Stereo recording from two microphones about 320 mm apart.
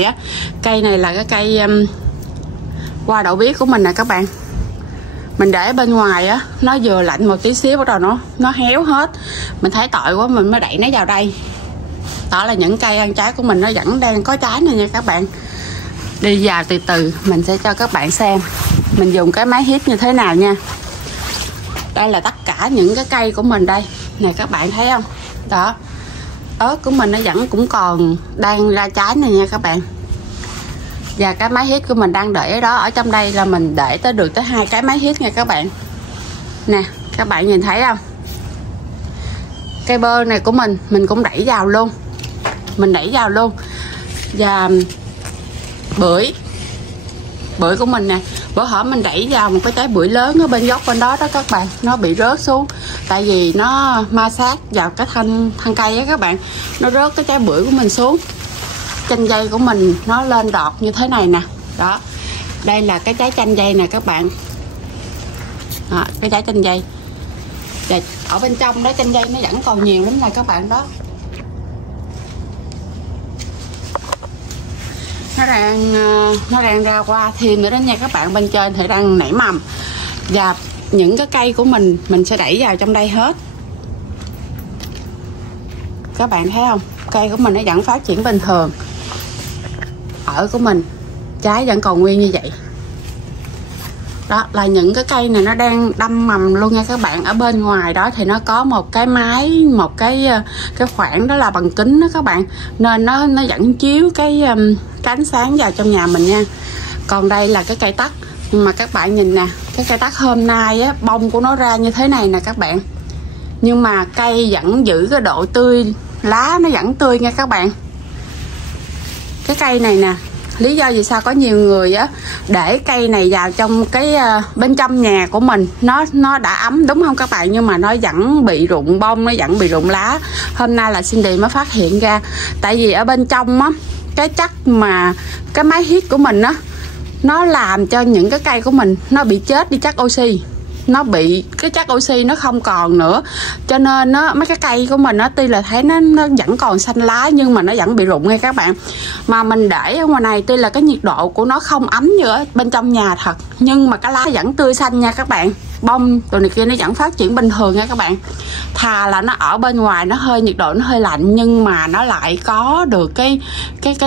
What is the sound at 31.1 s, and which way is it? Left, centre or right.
A woman's voice, centre.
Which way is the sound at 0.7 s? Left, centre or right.
Centre.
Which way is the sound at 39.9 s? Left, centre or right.
Centre.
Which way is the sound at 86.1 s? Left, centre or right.
Centre.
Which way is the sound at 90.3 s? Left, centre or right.
Centre.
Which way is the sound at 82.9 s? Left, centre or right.
Right.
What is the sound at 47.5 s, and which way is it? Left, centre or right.
Speech, centre.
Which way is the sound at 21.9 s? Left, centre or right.
Centre.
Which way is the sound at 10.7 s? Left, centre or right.
Right.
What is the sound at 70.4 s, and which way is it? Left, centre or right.
Speech, right.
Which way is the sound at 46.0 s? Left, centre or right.
Centre.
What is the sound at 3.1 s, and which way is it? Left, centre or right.
A woman's voice, centre.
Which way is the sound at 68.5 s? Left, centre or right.
Right.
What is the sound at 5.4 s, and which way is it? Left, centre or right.
A woman's voice, centre.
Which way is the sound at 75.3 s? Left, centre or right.
Right.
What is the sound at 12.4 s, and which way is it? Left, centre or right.
A woman's voice, centre.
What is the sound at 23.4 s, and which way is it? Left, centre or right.
A woman's voice, centre.